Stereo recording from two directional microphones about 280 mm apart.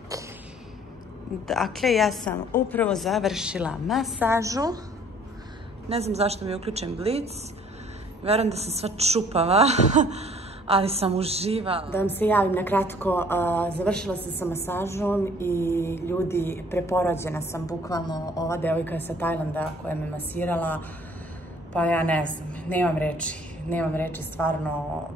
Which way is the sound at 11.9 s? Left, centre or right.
Centre.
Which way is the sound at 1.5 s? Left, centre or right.
Centre.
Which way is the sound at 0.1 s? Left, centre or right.
Centre.